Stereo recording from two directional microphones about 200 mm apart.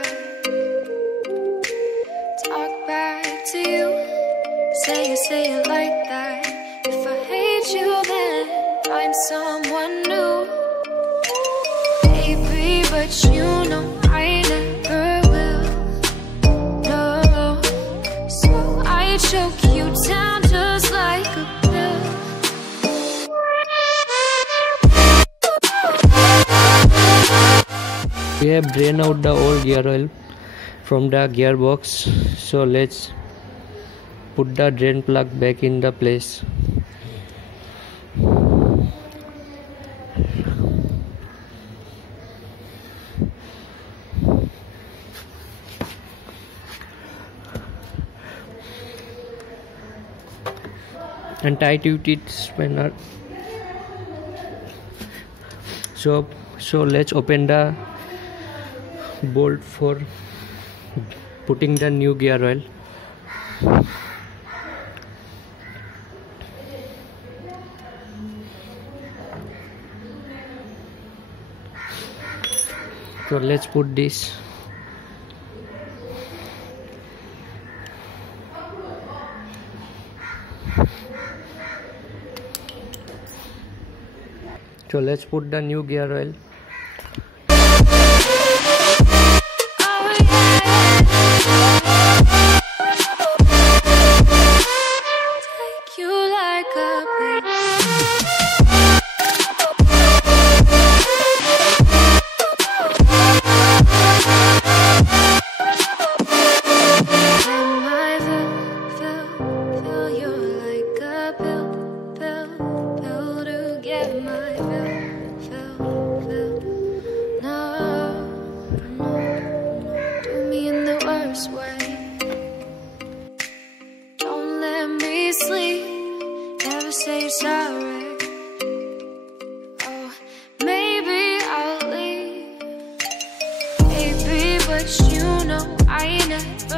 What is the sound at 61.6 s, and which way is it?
Speech, 60° left (ahead or behind).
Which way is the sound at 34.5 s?
35° left (ahead or behind).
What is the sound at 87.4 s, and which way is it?
Music, centre (ahead or behind).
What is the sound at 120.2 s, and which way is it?
Music, centre (ahead or behind).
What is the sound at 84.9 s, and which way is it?
Speech, 15° left (ahead or behind).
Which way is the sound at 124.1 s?
Centre (ahead or behind).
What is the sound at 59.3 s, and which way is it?
Speech, 55° left (ahead or behind).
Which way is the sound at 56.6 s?
45° left (ahead or behind).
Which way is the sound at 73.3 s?
35° left (ahead or behind).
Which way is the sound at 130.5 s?
Centre (ahead or behind).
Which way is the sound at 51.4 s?
40° left (ahead or behind).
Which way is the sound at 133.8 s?
Centre (ahead or behind).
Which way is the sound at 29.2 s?
30° left (ahead or behind).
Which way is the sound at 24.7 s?
Centre (ahead or behind).